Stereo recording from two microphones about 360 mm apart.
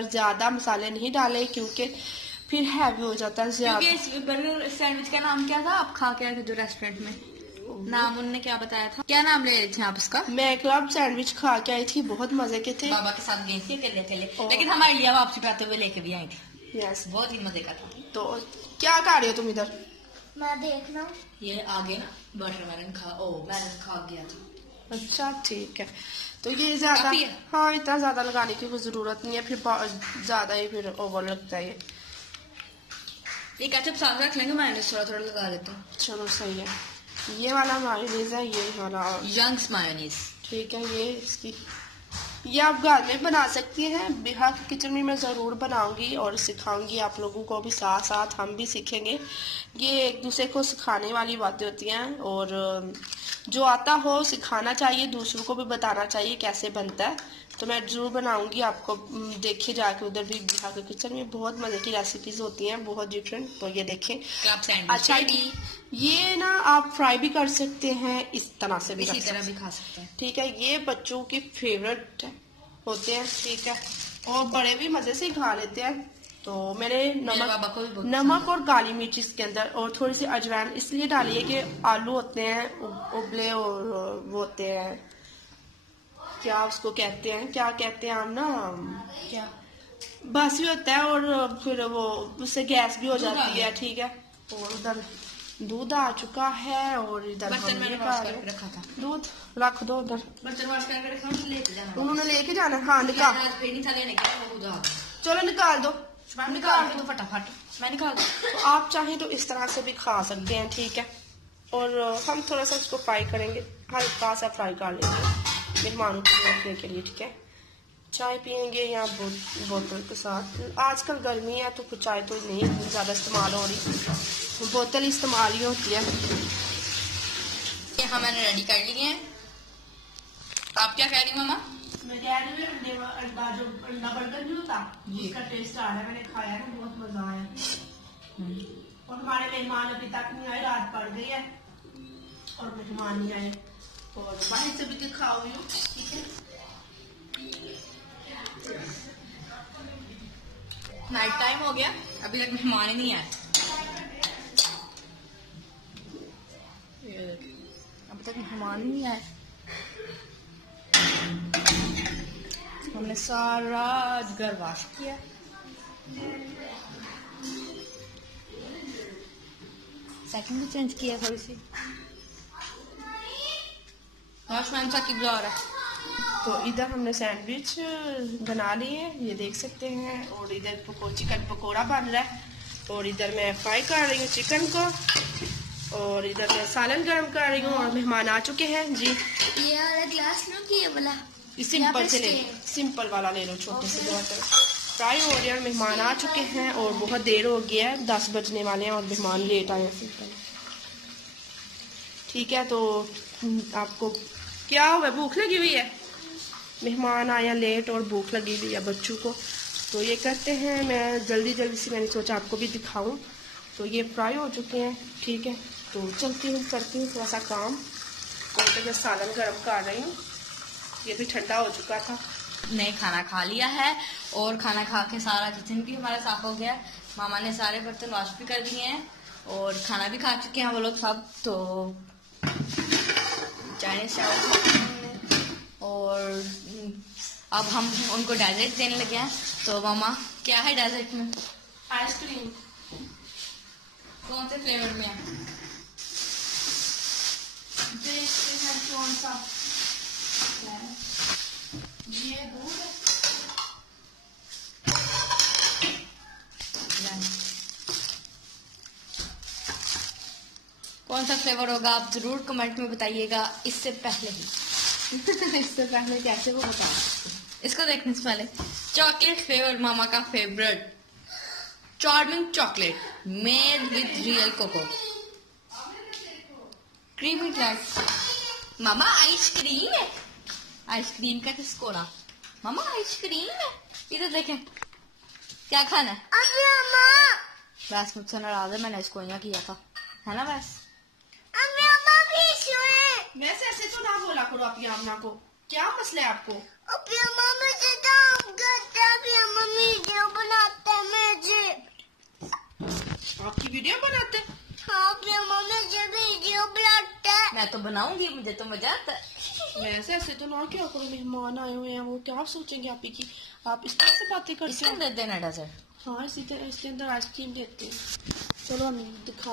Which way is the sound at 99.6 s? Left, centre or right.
Centre.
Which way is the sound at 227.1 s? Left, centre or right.
Centre.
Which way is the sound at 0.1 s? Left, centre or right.
Centre.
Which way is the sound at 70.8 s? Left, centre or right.
Centre.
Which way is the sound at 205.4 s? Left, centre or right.
Centre.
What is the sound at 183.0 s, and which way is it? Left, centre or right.
A woman's voice, centre.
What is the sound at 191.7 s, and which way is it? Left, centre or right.
A woman's voice, centre.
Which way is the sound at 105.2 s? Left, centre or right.
Centre.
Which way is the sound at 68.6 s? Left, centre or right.
Centre.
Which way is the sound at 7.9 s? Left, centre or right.
Centre.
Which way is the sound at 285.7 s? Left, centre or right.
Centre.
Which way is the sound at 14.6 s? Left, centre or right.
Centre.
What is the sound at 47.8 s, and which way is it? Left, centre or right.
A woman's voice, centre.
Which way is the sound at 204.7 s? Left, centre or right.
Centre.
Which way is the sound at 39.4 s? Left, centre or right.
Centre.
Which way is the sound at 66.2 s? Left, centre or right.
Centre.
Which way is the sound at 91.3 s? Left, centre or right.
Centre.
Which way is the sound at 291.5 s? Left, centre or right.
Centre.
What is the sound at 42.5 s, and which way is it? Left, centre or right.
Speech, centre.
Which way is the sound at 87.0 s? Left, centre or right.
Centre.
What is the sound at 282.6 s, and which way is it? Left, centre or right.
Speech, centre.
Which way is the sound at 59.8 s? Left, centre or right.
Centre.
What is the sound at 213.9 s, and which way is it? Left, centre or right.
A woman's voice, centre.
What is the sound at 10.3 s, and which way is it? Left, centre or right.
A woman's voice, centre.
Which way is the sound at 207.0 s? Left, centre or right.
Centre.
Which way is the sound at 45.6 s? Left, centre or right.
Centre.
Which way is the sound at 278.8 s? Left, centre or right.
Centre.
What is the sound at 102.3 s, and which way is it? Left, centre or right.
A woman's voice, centre.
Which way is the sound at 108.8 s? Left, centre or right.
Centre.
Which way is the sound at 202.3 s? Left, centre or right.
Centre.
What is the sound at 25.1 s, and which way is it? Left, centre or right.
A woman's voice, centre.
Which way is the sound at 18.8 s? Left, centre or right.
Centre.